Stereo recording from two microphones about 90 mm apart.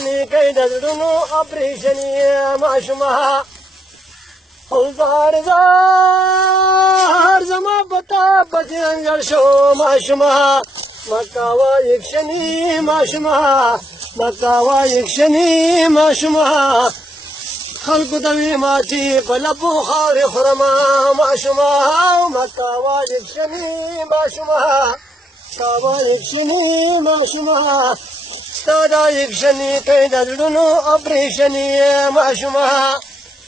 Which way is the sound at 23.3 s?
45° right (ahead or behind).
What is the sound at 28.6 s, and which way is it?
A man's voice, centre (ahead or behind).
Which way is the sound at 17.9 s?
Centre (ahead or behind).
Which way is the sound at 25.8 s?
85° right.